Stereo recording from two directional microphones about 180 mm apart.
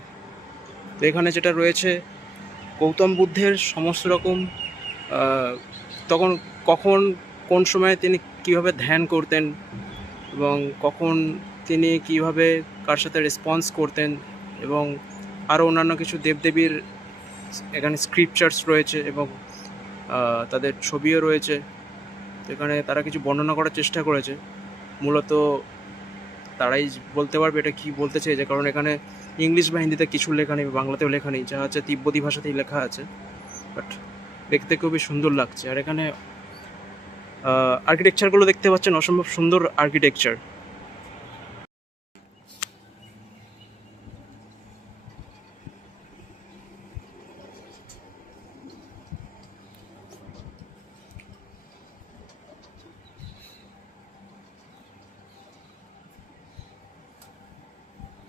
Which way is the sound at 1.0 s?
15° left (ahead or behind).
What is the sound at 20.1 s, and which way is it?
Speech, 15° left (ahead or behind).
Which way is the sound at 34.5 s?
20° left (ahead or behind).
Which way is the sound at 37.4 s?
15° left (ahead or behind).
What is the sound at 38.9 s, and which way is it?
Speech, 10° left (ahead or behind).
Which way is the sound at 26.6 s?
15° left (ahead or behind).